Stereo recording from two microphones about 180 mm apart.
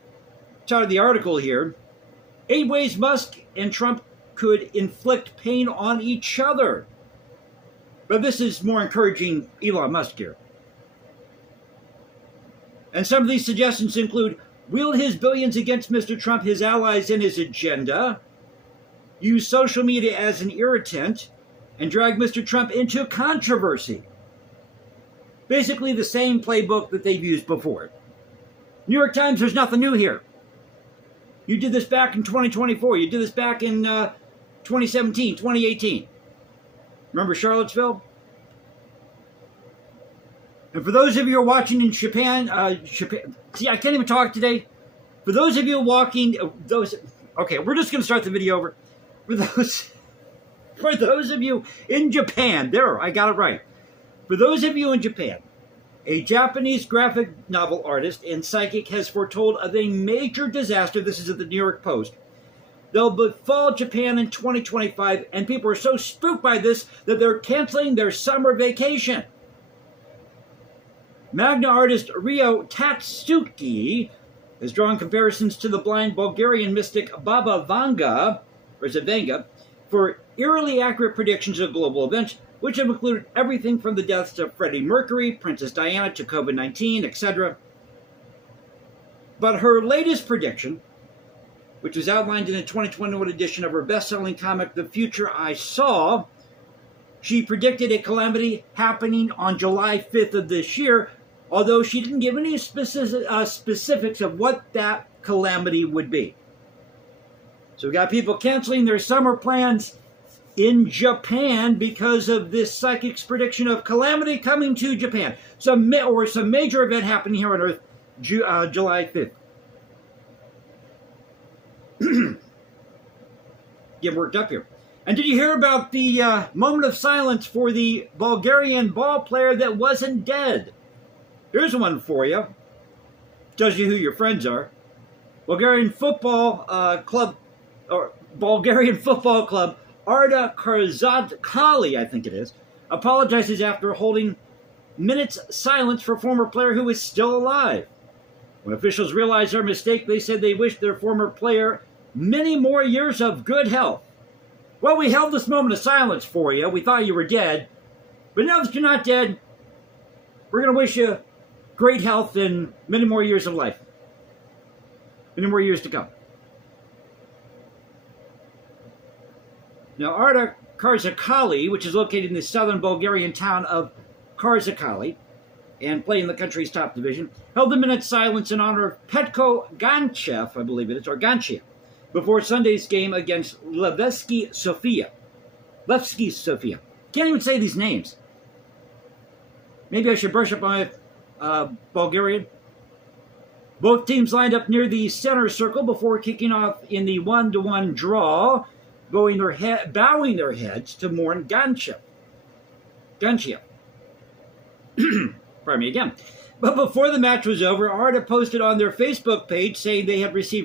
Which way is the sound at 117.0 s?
30° right (ahead or behind).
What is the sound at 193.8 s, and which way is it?
Speech, 35° right (ahead or behind).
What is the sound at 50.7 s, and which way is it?
A man's voice, 45° right (ahead or behind).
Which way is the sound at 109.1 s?
20° right (ahead or behind).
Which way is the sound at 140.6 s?
40° right (ahead or behind).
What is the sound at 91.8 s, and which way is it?
A man's voice, 40° right (ahead or behind).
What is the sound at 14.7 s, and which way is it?
Speech, 35° right (ahead or behind).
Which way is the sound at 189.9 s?
30° right (ahead or behind).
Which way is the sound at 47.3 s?
15° right (ahead or behind).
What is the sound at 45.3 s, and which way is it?
Speech, 30° right (ahead or behind).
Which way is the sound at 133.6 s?
30° right (ahead or behind).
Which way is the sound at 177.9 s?
40° right (ahead or behind).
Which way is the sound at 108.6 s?
30° right (ahead or behind).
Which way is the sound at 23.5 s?
20° right (ahead or behind).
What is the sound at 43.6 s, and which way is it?
Speech, 20° right (ahead or behind).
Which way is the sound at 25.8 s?
20° right (ahead or behind).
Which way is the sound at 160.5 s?
20° right (ahead or behind).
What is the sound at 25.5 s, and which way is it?
Speech, 30° right (ahead or behind).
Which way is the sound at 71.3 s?
25° right (ahead or behind).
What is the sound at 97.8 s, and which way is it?
Speech, 30° right (ahead or behind).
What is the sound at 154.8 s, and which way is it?
A man's voice, 15° right (ahead or behind).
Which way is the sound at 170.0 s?
40° right (ahead or behind).